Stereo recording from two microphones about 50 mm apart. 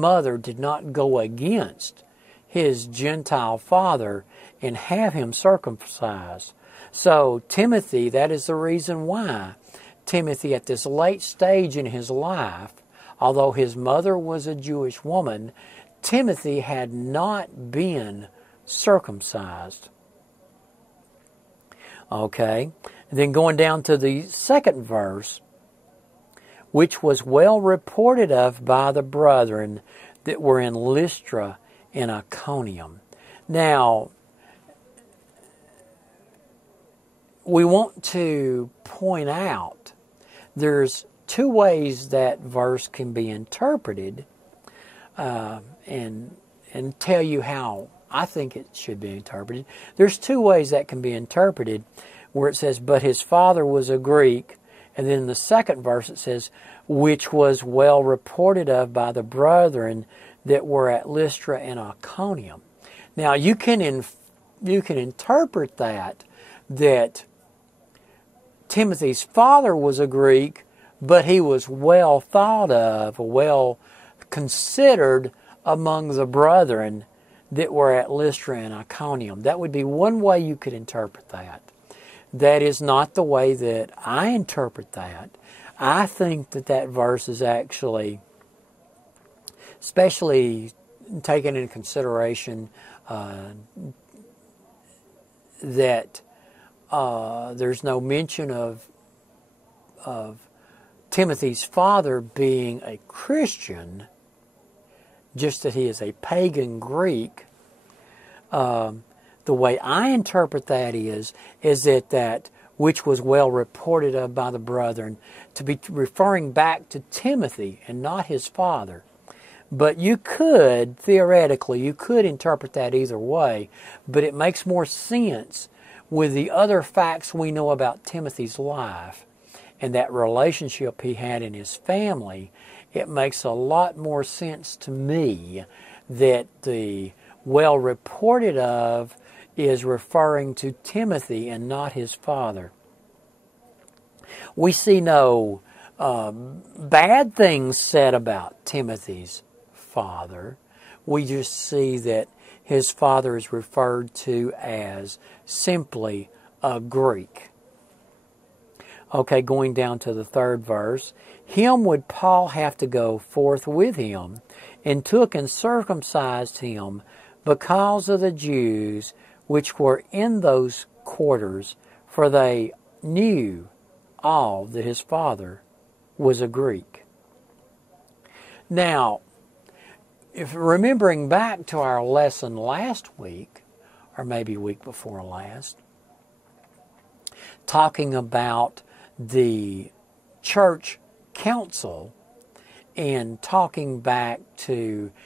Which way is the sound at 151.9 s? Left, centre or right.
Left.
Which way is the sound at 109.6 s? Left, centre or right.
Left.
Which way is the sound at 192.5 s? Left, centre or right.
Left.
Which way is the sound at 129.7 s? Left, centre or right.
Left.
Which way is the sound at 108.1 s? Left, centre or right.
Left.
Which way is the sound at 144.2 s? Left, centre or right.
Left.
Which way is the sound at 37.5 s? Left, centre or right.
Left.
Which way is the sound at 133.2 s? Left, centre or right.
Left.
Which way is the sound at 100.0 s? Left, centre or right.
Left.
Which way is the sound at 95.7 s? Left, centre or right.
Left.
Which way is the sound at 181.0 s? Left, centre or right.
Left.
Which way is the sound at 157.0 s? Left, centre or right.
Centre.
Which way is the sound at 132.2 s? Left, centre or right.
Left.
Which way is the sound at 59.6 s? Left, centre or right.
Left.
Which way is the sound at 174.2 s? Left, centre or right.
Left.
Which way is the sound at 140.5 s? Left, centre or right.
Left.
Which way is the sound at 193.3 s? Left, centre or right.
Left.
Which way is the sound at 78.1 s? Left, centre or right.
Left.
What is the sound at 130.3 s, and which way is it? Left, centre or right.
Speech, left.